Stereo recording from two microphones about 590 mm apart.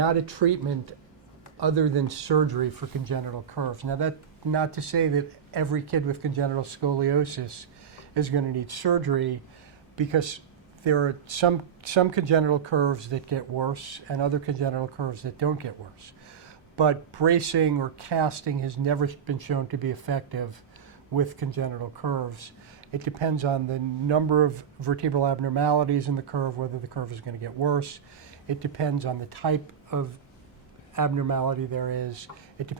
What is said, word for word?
not a treatment other than surgery for congenital curves. Now, that's not to say that every kid with congenital scoliosis is going to need surgery, because there are some, some congenital curves that get worse and other congenital curves that don't get worse. But bracing or casting has never been shown to be effective with congenital curves. It depends on the number of vertebral abnormalities in the curve, whether the curve is going to get worse. It depends on the type of abnormality there is. It depends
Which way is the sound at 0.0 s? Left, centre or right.
Right.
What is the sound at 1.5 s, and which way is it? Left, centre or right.
Speech, right.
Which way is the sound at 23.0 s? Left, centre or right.
Right.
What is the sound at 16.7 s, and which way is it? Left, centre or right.
Speech, right.